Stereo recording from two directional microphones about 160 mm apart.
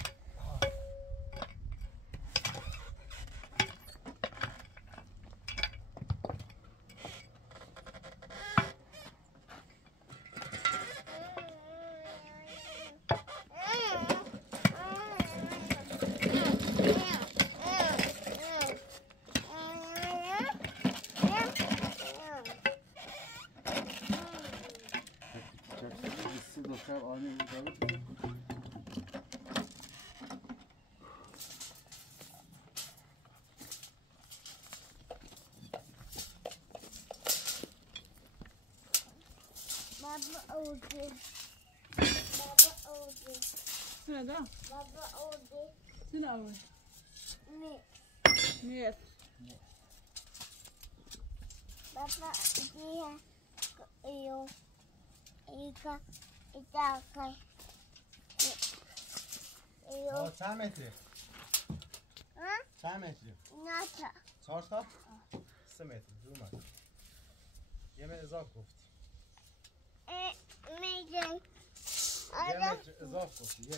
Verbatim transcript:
Baba oldu. Baba oldu. Nerede? Baba oldu. Sen ne var? Ne? Ne? Baba dia iyo ika ita kai. Iyo. چند متری؟ ها؟ چند متری؟ نه تا. چهار تا؟ سه متر. دو متر. یه متر اضافه گفت. میگه. یه متر اضافه گفت. یه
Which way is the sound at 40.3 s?
20° left (ahead or behind).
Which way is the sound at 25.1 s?
10° left (ahead or behind).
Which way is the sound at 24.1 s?
Centre (ahead or behind).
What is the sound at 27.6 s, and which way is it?
Music, 40° left (ahead or behind).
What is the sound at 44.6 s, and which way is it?
Speech, 15° left (ahead or behind).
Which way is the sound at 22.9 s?
15° left (ahead or behind).